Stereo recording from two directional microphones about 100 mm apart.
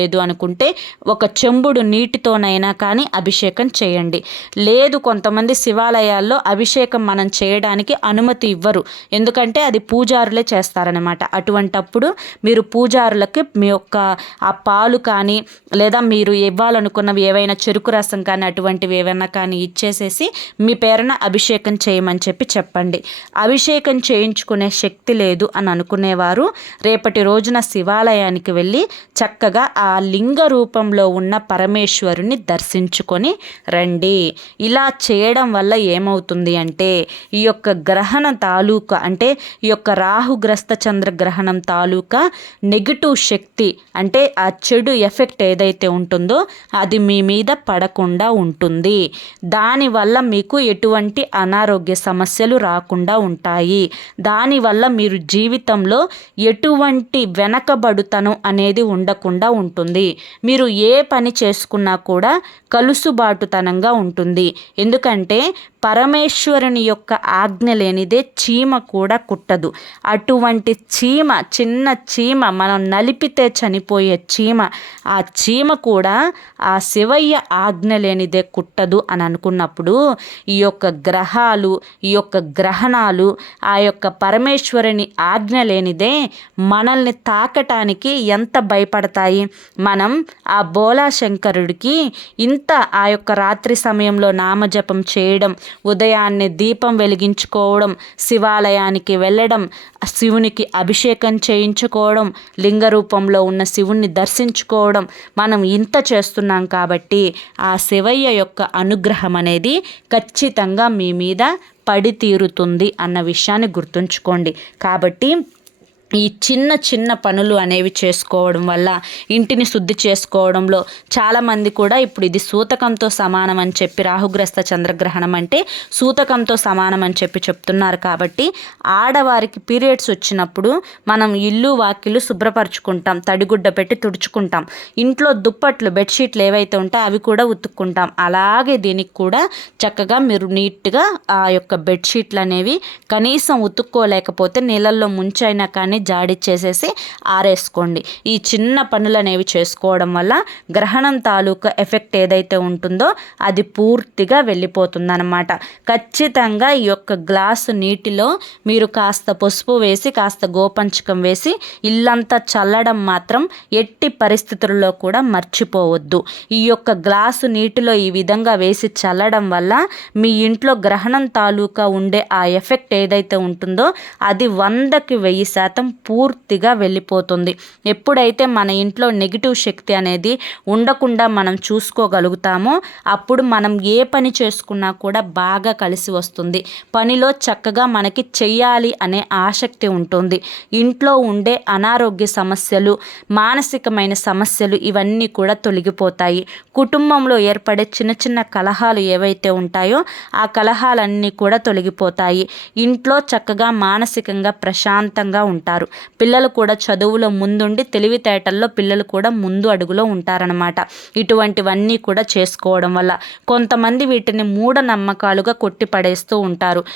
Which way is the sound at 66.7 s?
35° right (ahead or behind).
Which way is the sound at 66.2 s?
55° right (ahead or behind).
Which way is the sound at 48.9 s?
30° right (ahead or behind).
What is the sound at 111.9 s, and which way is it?
A woman's voice, 30° right (ahead or behind).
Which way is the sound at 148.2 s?
55° right (ahead or behind).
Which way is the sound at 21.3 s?
55° right (ahead or behind).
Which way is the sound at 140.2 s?
45° right (ahead or behind).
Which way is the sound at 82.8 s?
35° right (ahead or behind).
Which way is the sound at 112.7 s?
35° right (ahead or behind).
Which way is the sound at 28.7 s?
35° right (ahead or behind).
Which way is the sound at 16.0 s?
60° right (ahead or behind).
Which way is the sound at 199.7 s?
55° right (ahead or behind).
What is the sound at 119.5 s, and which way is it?
Speech, 85° right.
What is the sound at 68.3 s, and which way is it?
Speech, 40° right (ahead or behind).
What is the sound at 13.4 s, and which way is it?
Speech, 60° right (ahead or behind).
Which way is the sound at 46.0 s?
70° right (ahead or behind).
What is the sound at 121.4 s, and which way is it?
Speech, 40° right (ahead or behind).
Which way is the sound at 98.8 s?
65° right (ahead or behind).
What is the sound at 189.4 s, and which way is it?
Speech, 20° right (ahead or behind).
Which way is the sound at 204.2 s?
20° right (ahead or behind).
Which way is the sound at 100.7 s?
60° right (ahead or behind).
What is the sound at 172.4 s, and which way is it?
Speech, 30° right (ahead or behind).